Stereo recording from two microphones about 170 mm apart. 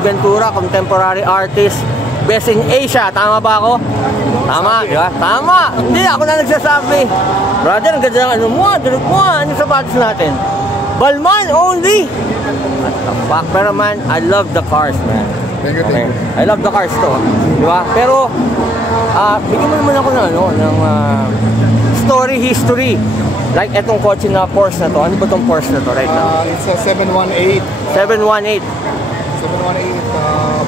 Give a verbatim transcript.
Ventura, contemporary artist, best in Asia. Tama ba ako? Tama, di ba? Tama! Hindi, ako na nagsasabi. Brother, ang ganda ng ano mo, durog mo, ano sapatos natin? Balmain only! What the fuck? Pero man, I love the cars, man. Thank you, thank you. I love the cars to. Di ba? Pero, uh, bigyan mo naman ako ng ano, ng uh, story history. Like etong kotse na Porsche na to. Ano ba tong Porsche na to right now? Uh, it's a seven one eight. seven one eight. seven one eight uh,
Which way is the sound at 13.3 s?
20° left (ahead or behind).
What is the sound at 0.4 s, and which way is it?
Speech, 20° left (ahead or behind).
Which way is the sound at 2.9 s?
20° left (ahead or behind).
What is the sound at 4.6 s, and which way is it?
Speech, 20° left (ahead or behind).